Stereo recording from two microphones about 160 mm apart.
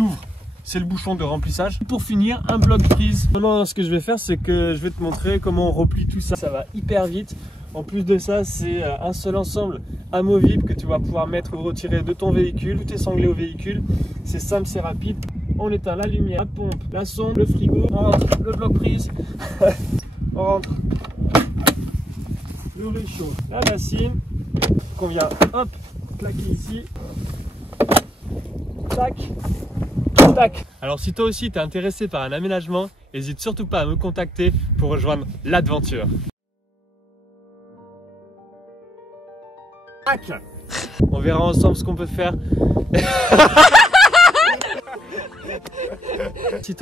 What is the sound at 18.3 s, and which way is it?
Speech, 15° right (ahead or behind).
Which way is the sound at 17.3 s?
Centre (ahead or behind).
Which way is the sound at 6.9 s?
Centre (ahead or behind).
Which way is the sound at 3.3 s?
35° left (ahead or behind).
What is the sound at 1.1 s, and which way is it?
Speech, 10° left (ahead or behind).